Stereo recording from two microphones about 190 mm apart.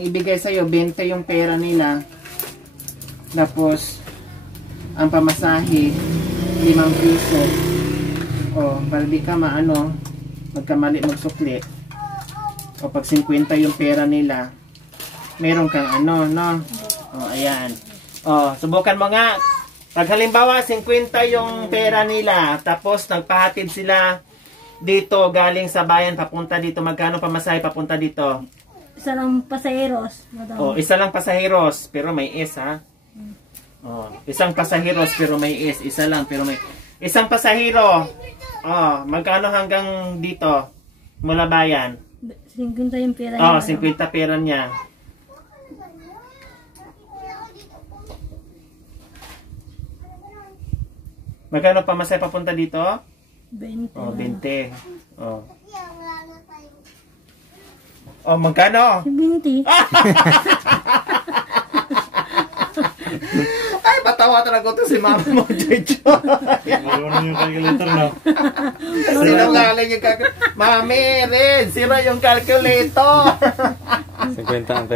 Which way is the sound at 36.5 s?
55° left (ahead or behind).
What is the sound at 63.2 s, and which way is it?
Speech, 65° left (ahead or behind).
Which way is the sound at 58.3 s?
55° left (ahead or behind).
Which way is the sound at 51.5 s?
50° left (ahead or behind).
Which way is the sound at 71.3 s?
20° left (ahead or behind).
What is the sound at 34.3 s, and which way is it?
Speech, 50° left (ahead or behind).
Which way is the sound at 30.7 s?
50° left (ahead or behind).